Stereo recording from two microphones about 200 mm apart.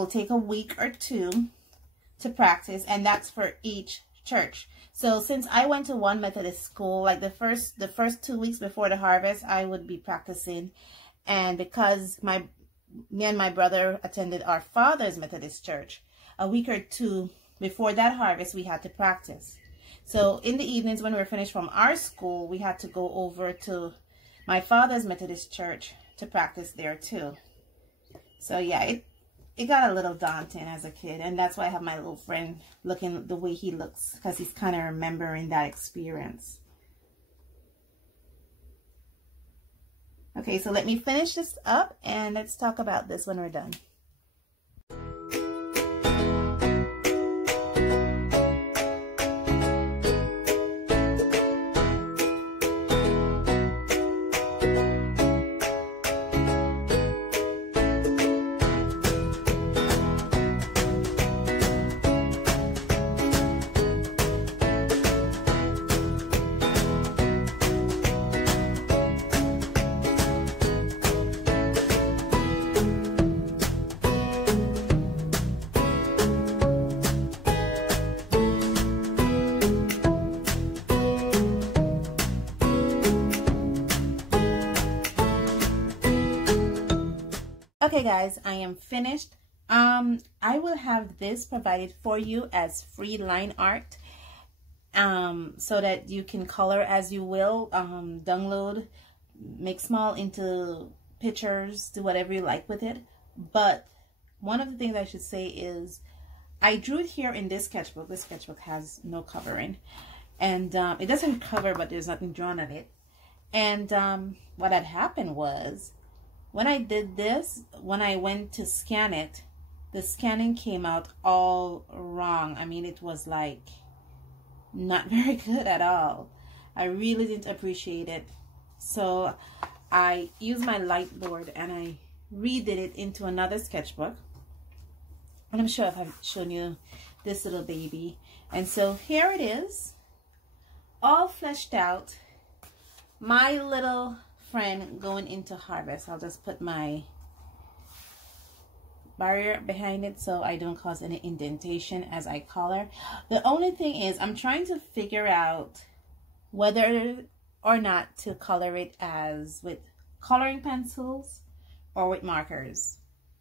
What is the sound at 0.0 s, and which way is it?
A woman's voice, 25° right (ahead or behind).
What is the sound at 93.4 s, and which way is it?
Speech, 30° right (ahead or behind).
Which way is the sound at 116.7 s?
30° right (ahead or behind).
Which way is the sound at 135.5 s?
30° right (ahead or behind).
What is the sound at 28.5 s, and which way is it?
Speech, 25° right (ahead or behind).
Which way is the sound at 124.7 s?
30° right (ahead or behind).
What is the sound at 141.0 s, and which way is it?
A woman's voice, 35° right (ahead or behind).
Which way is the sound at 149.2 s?
30° right (ahead or behind).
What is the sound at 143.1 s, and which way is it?
Speech, 25° right (ahead or behind).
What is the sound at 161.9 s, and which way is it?
Speech, 35° right (ahead or behind).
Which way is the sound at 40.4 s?
25° right (ahead or behind).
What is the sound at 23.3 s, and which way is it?
Speech, 25° right (ahead or behind).